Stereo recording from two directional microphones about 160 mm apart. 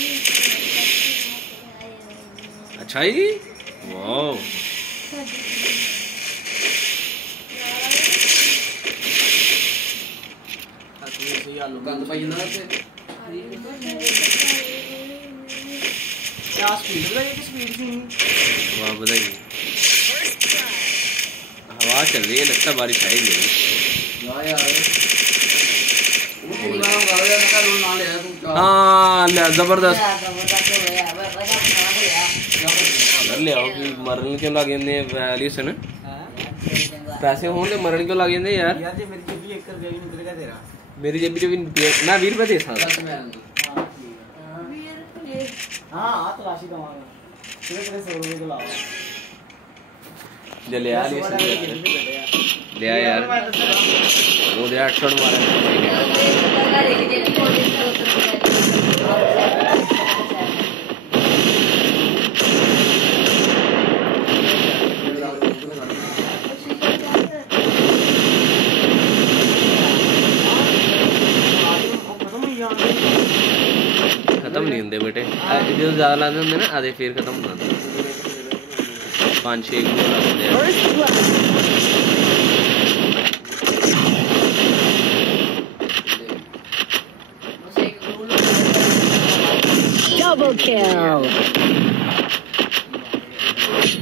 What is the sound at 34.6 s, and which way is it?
Speech, 15° left (ahead or behind).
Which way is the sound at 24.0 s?
5° left (ahead or behind).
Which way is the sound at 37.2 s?
15° right (ahead or behind).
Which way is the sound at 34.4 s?
15° right (ahead or behind).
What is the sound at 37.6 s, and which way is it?
Speech, 5° left (ahead or behind).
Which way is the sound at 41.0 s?
Centre (ahead or behind).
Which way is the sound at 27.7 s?
5° left (ahead or behind).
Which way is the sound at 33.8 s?
10° left (ahead or behind).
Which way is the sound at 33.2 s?
5° left (ahead or behind).